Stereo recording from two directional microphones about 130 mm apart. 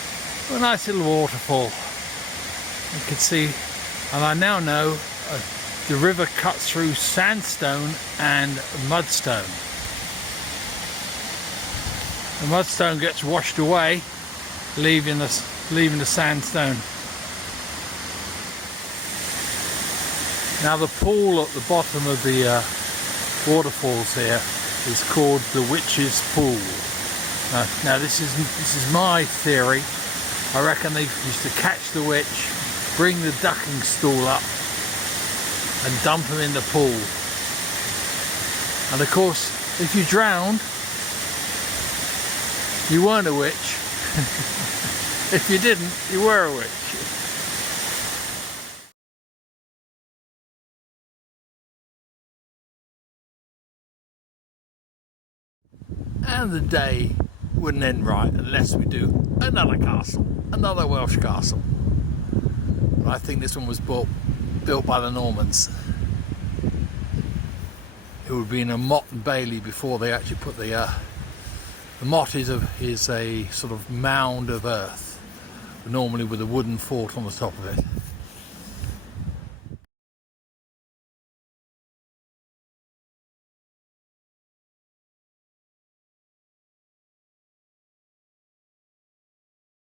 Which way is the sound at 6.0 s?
15° left (ahead or behind).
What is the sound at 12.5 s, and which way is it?
Speech, 5° left (ahead or behind).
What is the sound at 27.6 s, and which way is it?
Speech, 15° left (ahead or behind).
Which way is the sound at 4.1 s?
10° left (ahead or behind).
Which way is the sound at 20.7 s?
15° left (ahead or behind).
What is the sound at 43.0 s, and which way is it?
Speech, 10° left (ahead or behind).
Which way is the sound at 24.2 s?
15° left (ahead or behind).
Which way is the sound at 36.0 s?
5° left (ahead or behind).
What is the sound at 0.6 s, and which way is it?
Speech, 5° left (ahead or behind).